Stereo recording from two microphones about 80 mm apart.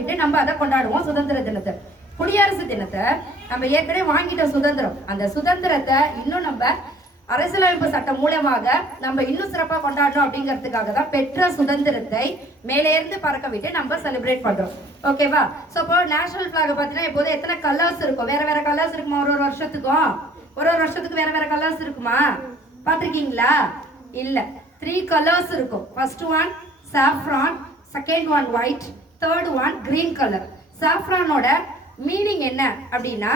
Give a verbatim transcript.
நம்ம அதை கொண்டாடுவோம் சுதந்திர தினத்தை. குடியரசு தினத்தை நம்ம ஏற்கனவே வாங்கிட்ட சுதந்திரம். அந்த சுதந்திரத்தை இன்னும் நம்ம அரசியலமைப்பு சட்டம் மூலமாக நம்ம இன்னும் சிறப்பா கொண்டாடணும் அப்படிங்கிறதுக்காக தான் பெற்ற சுதந்திரத்தை மேலே இருந்து பறக்க விட்டு நம்ம செலிப்ரேட் பண்றோம். ஓகேவா? சோ இப்போ நேஷனல் பிளாக் பார்த்தீங்கன்னா இப்போது எத்தனை கலர்ஸ் இருக்கும்? வேற வேற கலர்ஸ் இருக்குமா? ஒரு ஒரு வருஷத்துக்கும் ஒரு ஒரு வருஷத்துக்கு வேற வேற கலர்ஸ் இருக்குமா? பார்த்துருக்கீங்களா? இல்ல, த்ரீ கலர்ஸ் இருக்கும். First one saffron, second one white, third one green colour. சாஃப்ரானோட meaning என்ன அப்படின்னா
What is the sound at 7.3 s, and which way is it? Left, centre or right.
A woman's voice, left.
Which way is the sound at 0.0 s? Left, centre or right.
Left.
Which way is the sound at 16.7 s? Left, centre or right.
Left.